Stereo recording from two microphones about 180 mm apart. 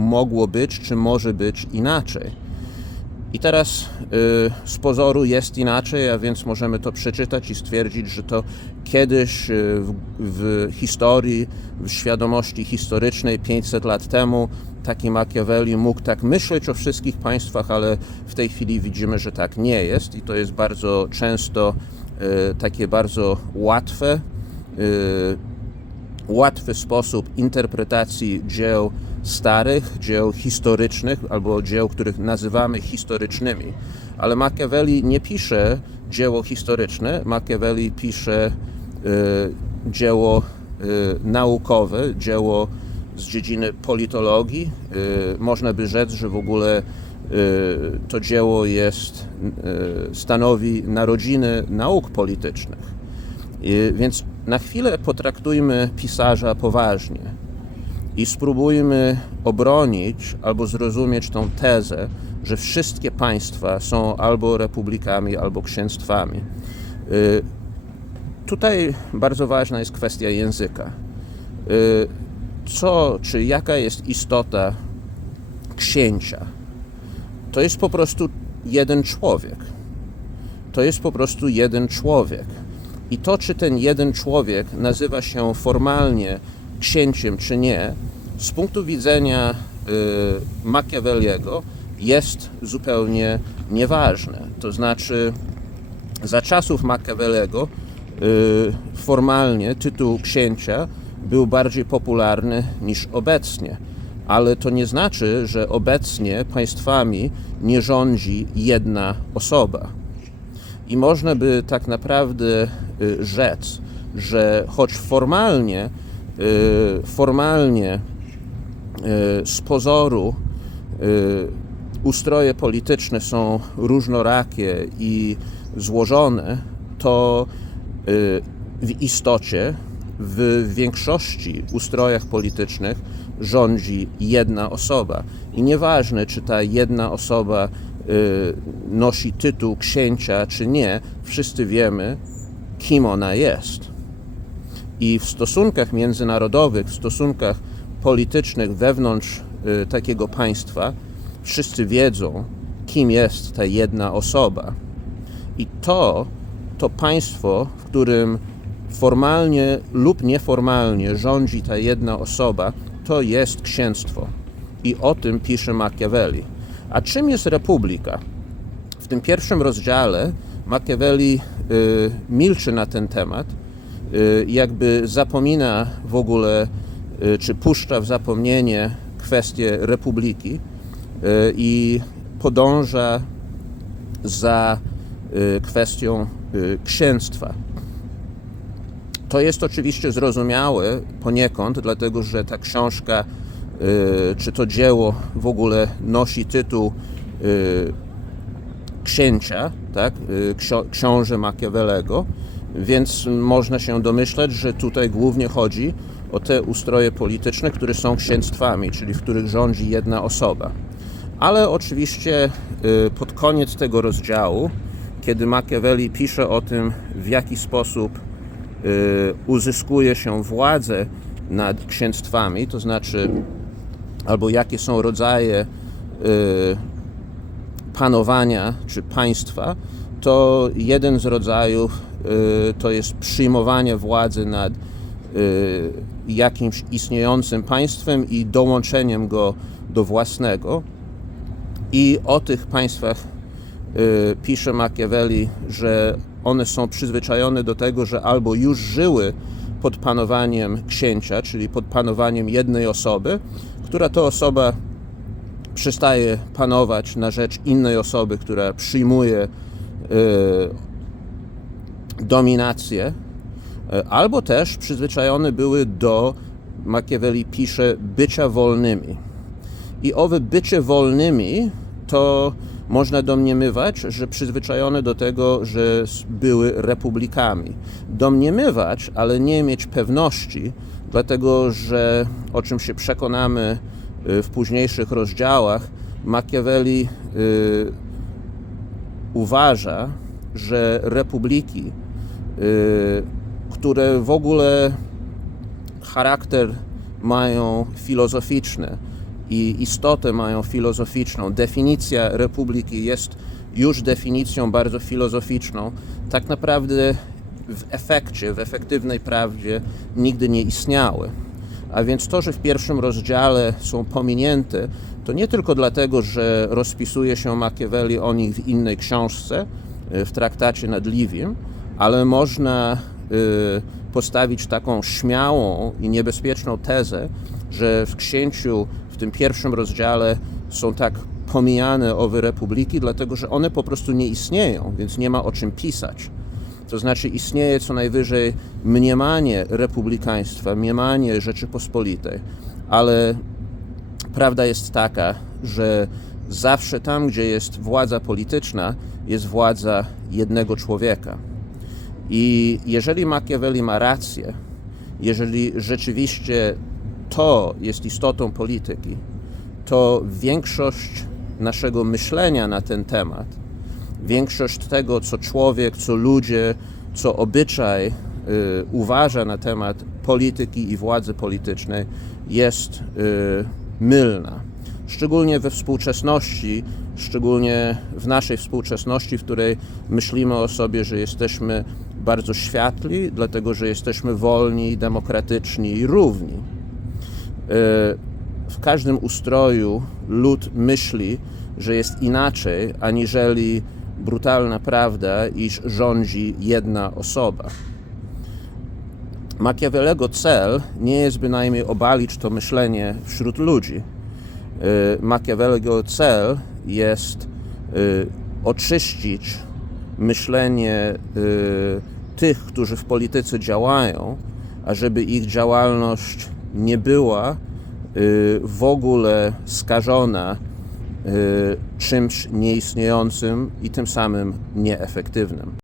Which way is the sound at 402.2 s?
20° left (ahead or behind).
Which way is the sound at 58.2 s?
20° left (ahead or behind).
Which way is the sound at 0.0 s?
20° left (ahead or behind).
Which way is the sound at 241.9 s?
20° left (ahead or behind).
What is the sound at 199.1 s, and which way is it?
Speech, 20° left (ahead or behind).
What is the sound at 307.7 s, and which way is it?
Speech, 20° left (ahead or behind).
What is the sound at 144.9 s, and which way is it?
Speech, 20° left (ahead or behind).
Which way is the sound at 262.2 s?
20° left (ahead or behind).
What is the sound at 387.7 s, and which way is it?
Speech, 20° left (ahead or behind).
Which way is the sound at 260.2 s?
25° left (ahead or behind).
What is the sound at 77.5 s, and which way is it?
Speech, 20° left (ahead or behind).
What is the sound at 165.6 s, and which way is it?
Speech, 20° left (ahead or behind).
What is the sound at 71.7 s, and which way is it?
Speech, 20° left (ahead or behind).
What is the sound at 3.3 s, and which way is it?
Speech, 25° left (ahead or behind).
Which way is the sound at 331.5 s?
20° left (ahead or behind).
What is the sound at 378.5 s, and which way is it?
Speech, 20° left (ahead or behind).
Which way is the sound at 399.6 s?
20° left (ahead or behind).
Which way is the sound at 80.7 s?
20° left (ahead or behind).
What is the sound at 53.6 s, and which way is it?
Speech, 20° left (ahead or behind).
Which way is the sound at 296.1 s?
20° left (ahead or behind).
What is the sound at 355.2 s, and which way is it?
Speech, 20° left (ahead or behind).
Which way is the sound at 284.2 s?
20° left (ahead or behind).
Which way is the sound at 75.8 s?
20° left (ahead or behind).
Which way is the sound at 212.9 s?
20° left (ahead or behind).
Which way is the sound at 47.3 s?
20° left (ahead or behind).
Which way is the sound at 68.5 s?
15° left (ahead or behind).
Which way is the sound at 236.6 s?
20° left (ahead or behind).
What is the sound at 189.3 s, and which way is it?
Speech, 20° left (ahead or behind).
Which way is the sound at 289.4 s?
20° left (ahead or behind).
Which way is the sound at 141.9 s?
20° left (ahead or behind).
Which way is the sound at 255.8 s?
25° left (ahead or behind).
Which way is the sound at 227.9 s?
20° left (ahead or behind).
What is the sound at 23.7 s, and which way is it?
Speech, 20° left (ahead or behind).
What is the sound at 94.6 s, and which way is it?
Speech, 20° left (ahead or behind).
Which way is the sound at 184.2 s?
20° left (ahead or behind).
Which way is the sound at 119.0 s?
25° left (ahead or behind).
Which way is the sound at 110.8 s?
20° left (ahead or behind).